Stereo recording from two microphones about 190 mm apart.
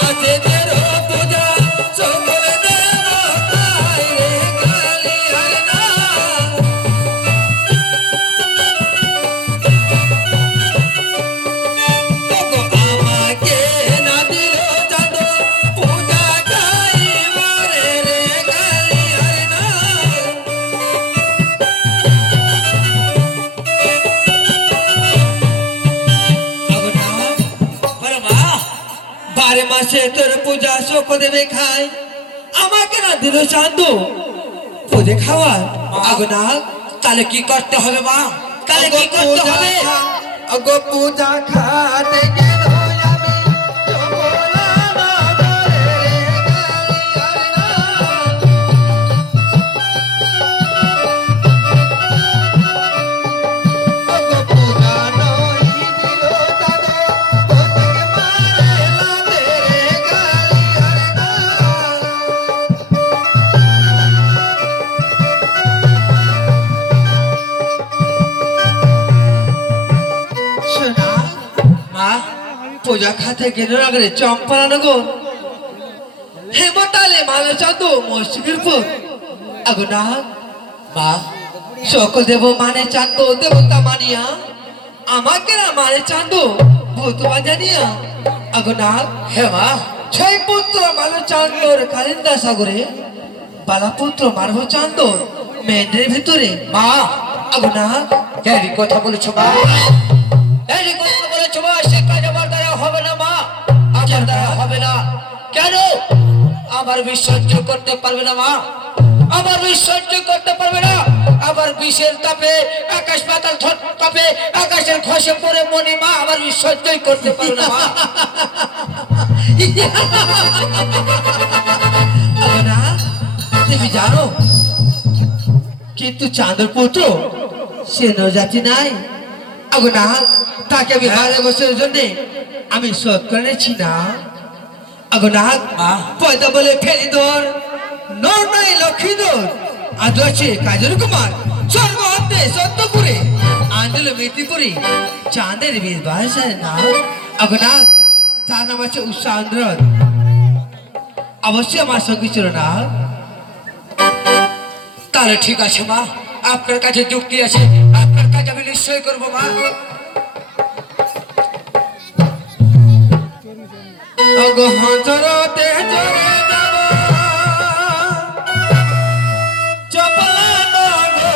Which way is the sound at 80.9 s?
25° right (ahead or behind).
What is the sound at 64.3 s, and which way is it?
Music, 15° right (ahead or behind).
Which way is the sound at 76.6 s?
25° right (ahead or behind).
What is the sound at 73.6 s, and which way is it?
A man's voice, 25° right (ahead or behind).